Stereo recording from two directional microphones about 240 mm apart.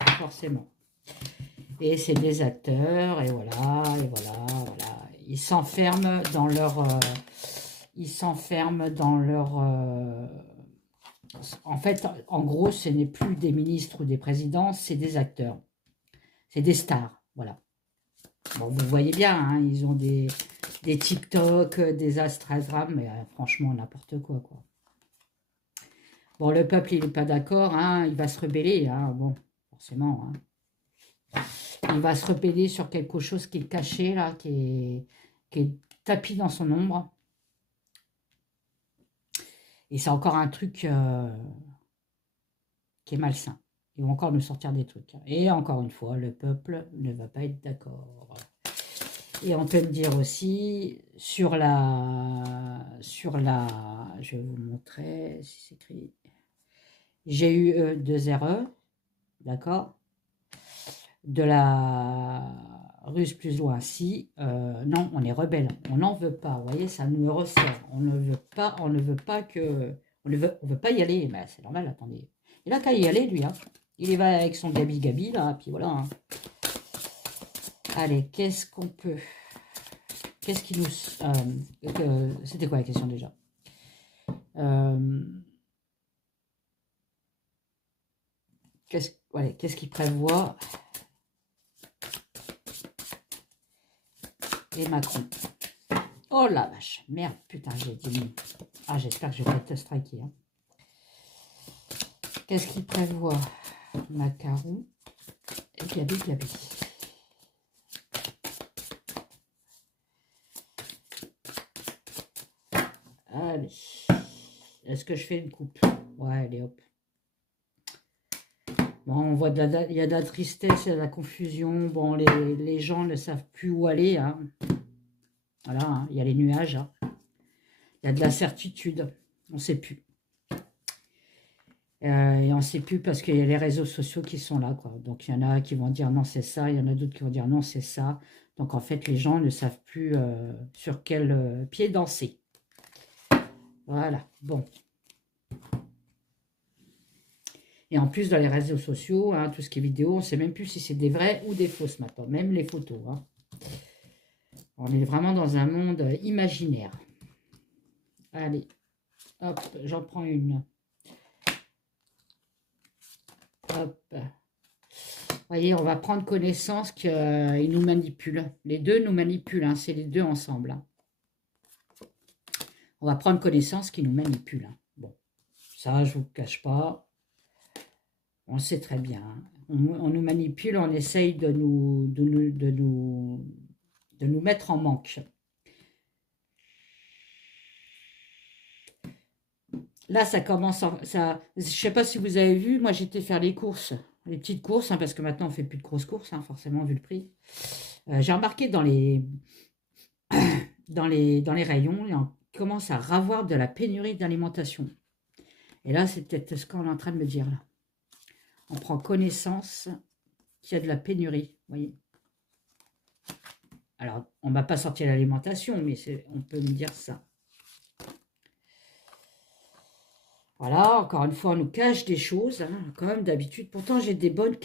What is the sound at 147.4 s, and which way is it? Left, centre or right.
Speech, left.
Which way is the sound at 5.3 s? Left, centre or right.
Left.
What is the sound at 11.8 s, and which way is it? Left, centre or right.
Speech, left.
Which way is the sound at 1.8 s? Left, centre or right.
Left.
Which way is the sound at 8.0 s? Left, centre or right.
Left.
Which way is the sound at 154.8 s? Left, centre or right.
Left.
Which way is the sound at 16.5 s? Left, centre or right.
Left.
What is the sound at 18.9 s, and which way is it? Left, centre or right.
Speech, left.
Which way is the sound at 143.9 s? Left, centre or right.
Left.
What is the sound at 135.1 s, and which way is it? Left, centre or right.
Speech, left.